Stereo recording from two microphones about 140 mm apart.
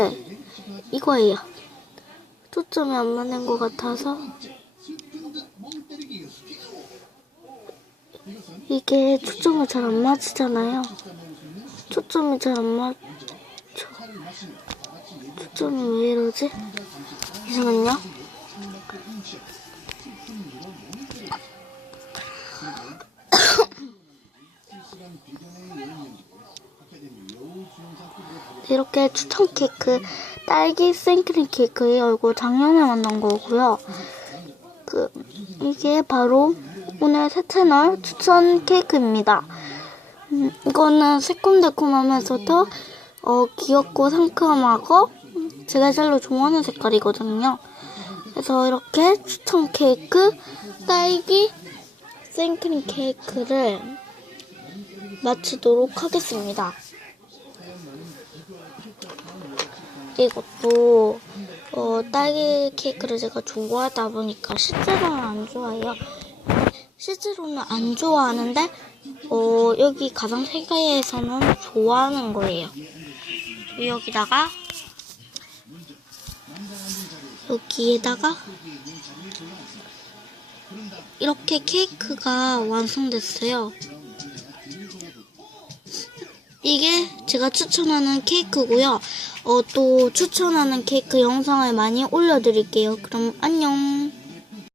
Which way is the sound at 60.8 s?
Centre (ahead or behind).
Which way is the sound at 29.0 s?
15° left (ahead or behind).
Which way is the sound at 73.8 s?
15° right (ahead or behind).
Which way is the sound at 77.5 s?
5° right (ahead or behind).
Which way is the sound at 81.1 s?
5° right (ahead or behind).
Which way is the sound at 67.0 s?
Centre (ahead or behind).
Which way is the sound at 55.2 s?
Centre (ahead or behind).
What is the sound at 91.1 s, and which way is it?
Speech, 10° right (ahead or behind).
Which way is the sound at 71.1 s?
5° right (ahead or behind).